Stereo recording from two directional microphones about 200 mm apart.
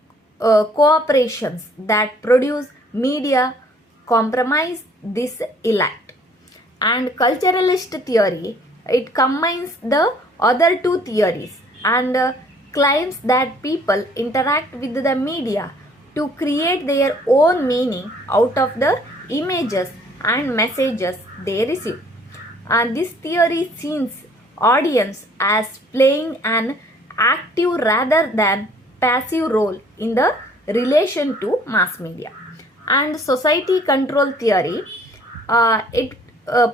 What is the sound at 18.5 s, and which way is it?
A woman's voice, 15° left (ahead or behind).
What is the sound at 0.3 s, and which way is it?
A woman's voice, 15° left (ahead or behind).